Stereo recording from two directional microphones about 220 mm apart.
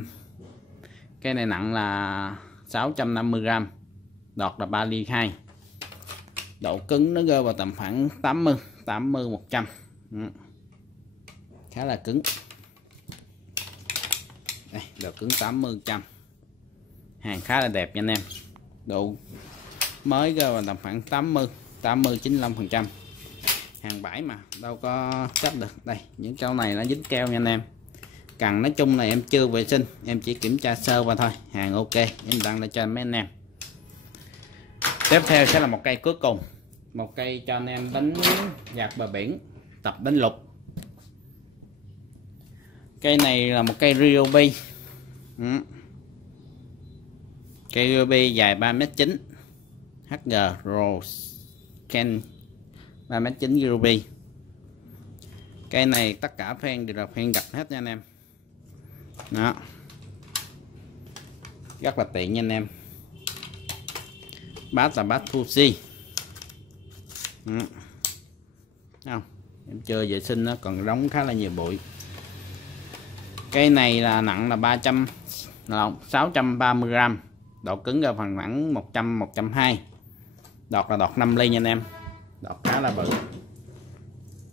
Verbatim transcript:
Cây này nặng là sáu trăm năm mươi gam, đọt là ba ly hai. Độ cứng nó rơi vào tầm khoảng tám mươi, tám mươi một trăm. Khá là cứng. Đây, độ cứng tám mươi một trăm. Hàng khá là đẹp nha anh em. Độ mới rơi vào tầm khoảng tám mươi, tám mươi chín mươi lăm phần trăm. Hàng bãi mà đâu có chấp được. Đây, những chỗ này nó dính keo nha anh em. Cần nói chung là em chưa vệ sinh, em chỉ kiểm tra sơ qua thôi. Hàng ok, em đăng lại cho mấy anh em. Tiếp theo sẽ là một cây cuối cùng, một cây cho anh em đánh dạt bờ biển, tập đánh lục. Cây này là một cây Ryobi. ừ. Cây Ryobi dài ba mét chín, hát giê Rose Ken ba mét chín Ryobi. Cây này tất cả phen đều là phen gập hết nha anh em. Đó, rất là tiện nha anh em. Bát là bát Fuji. ừ. Không, em chưa vệ sinh nó còn đóng khá là nhiều bụi. Cây này là nặng là ba trăm, sáu trăm ba mươi gam, độ cứng ra phần khoảng một trăm, một trăm hai mươi. Đọt là đọt năm ly nha anh em, đọt khá là bự.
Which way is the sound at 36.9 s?
50° right (ahead or behind).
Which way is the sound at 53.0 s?
15° left (ahead or behind).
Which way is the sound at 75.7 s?
15° left (ahead or behind).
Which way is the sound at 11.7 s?
35° left (ahead or behind).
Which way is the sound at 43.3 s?
35° left (ahead or behind).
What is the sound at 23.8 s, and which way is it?
Speech, 35° left (ahead or behind).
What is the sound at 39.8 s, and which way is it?
Speech, 40° right (ahead or behind).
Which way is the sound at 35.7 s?
35° left (ahead or behind).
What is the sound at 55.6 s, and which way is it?
Speech, 40° left (ahead or behind).